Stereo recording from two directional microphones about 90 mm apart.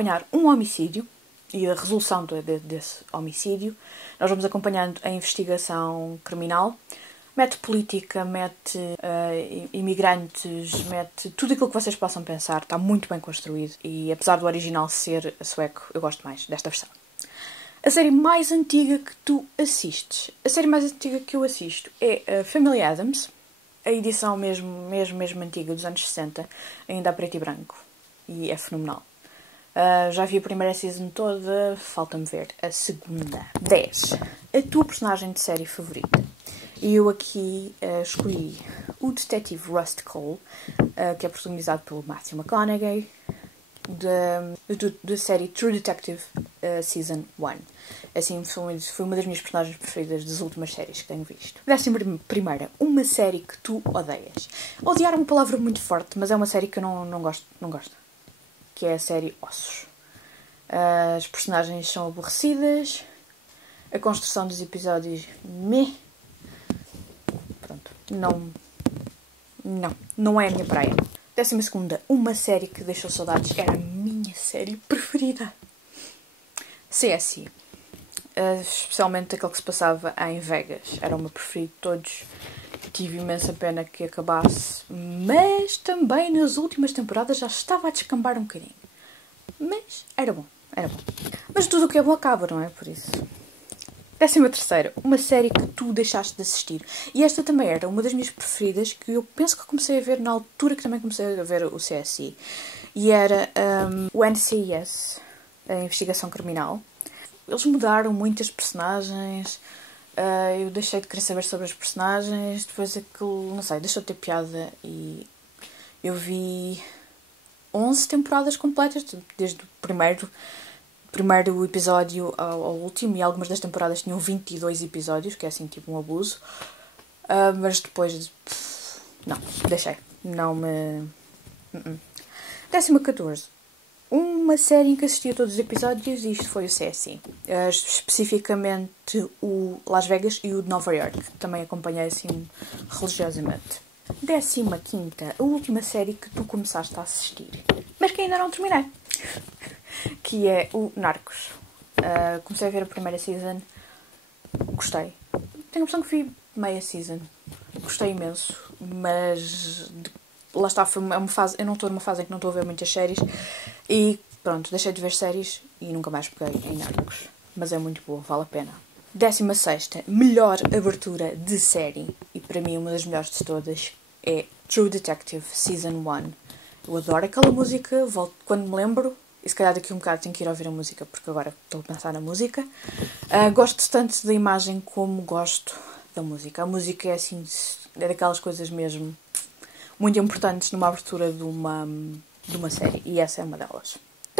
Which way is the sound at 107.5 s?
20° right (ahead or behind).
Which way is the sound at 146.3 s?
35° right (ahead or behind).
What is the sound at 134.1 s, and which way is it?
Speech, 30° right (ahead or behind).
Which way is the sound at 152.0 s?
20° right (ahead or behind).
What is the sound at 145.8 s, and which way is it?
Speech, 20° right (ahead or behind).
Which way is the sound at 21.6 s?
35° right (ahead or behind).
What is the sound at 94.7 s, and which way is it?
A woman's voice, 40° right (ahead or behind).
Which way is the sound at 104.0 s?
30° right (ahead or behind).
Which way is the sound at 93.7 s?
30° right (ahead or behind).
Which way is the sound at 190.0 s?
20° right (ahead or behind).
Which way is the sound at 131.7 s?
30° right (ahead or behind).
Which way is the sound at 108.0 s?
20° right (ahead or behind).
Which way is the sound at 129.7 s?
40° right (ahead or behind).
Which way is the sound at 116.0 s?
35° right (ahead or behind).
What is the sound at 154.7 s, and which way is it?
Speech, 30° right (ahead or behind).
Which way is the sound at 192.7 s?
40° right (ahead or behind).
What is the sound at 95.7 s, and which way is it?
A woman's voice, 25° right (ahead or behind).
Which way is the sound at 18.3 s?
40° right (ahead or behind).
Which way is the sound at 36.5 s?
35° right (ahead or behind).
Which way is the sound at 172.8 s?
30° right (ahead or behind).